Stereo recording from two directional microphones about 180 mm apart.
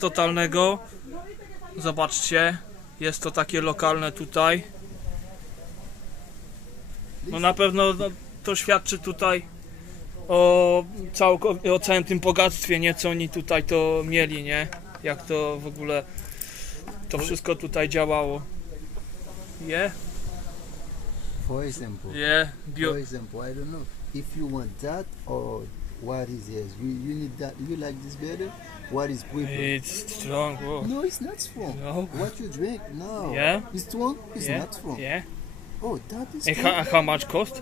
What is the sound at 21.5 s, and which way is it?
Speech, 50° left (ahead or behind).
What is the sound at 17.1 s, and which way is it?
Speech, 5° left (ahead or behind).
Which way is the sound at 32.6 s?
25° left (ahead or behind).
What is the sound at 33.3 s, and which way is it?
Speech, 5° right (ahead or behind).